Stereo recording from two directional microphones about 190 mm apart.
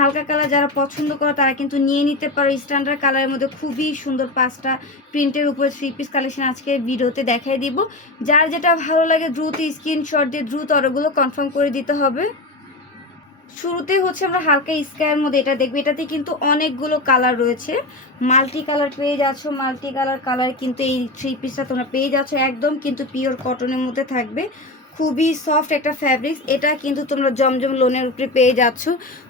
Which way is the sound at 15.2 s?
45° left (ahead or behind).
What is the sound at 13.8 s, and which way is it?
Speech, 45° left (ahead or behind).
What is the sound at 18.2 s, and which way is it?
Speech, 35° left (ahead or behind).